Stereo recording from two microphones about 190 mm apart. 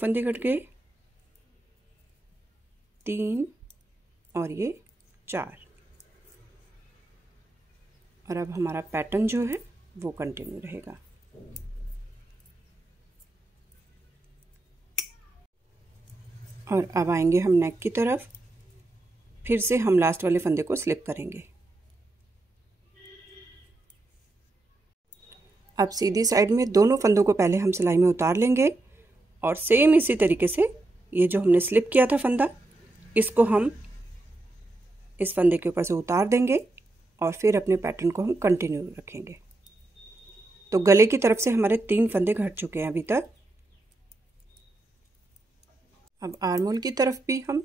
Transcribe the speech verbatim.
फंदे कट गए, तीन और ये चार। और अब हमारा पैटर्न जो है वो कंटिन्यू रहेगा। और अब आएंगे हम नेक की तरफ, फिर से हम लास्ट वाले फंदे को स्लिप करेंगे। अब सीधी साइड में दोनों फंदों को पहले हम सिलाई में उतार लेंगे और सेम इसी तरीके से ये जो हमने स्लिप किया था फंदा, इसको हम इस फंदे के ऊपर से उतार देंगे और फिर अपने पैटर्न को हम कंटिन्यू रखेंगे। तो गले की तरफ से हमारे तीन फंदे घट चुके हैं अभी तक। अब आर्म होल की तरफ भी हम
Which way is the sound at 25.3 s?
20° right (ahead or behind).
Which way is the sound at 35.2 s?
10° right (ahead or behind).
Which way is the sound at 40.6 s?
15° right (ahead or behind).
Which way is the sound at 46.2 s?
15° right (ahead or behind).